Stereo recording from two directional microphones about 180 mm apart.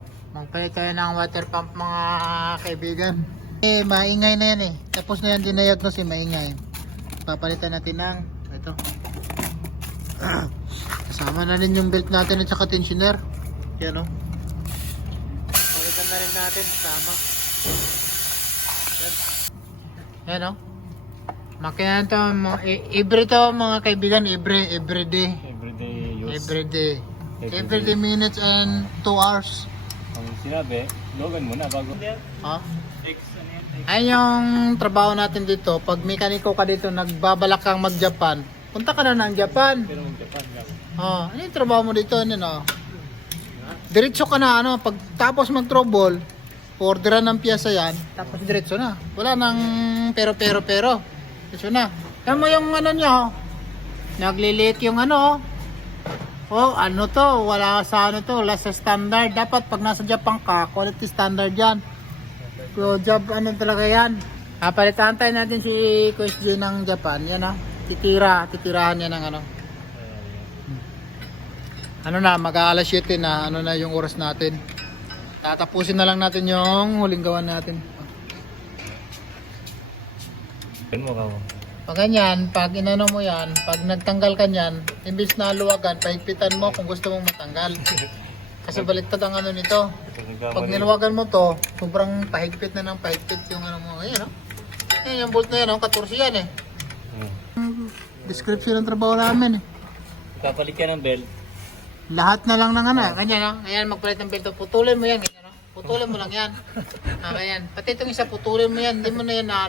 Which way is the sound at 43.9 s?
Centre (ahead or behind).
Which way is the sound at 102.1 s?
20° right (ahead or behind).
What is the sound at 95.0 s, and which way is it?
A man's voice, centre (ahead or behind).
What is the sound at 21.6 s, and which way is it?
Speech, centre (ahead or behind).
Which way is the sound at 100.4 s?
50° right (ahead or behind).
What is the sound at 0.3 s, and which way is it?
Speech, 15° right (ahead or behind).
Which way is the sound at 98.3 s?
20° right (ahead or behind).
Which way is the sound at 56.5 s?
5° right (ahead or behind).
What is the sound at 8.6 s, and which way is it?
Vehicle, 15° right (ahead or behind).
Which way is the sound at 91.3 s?
15° right (ahead or behind).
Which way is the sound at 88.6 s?
Centre (ahead or behind).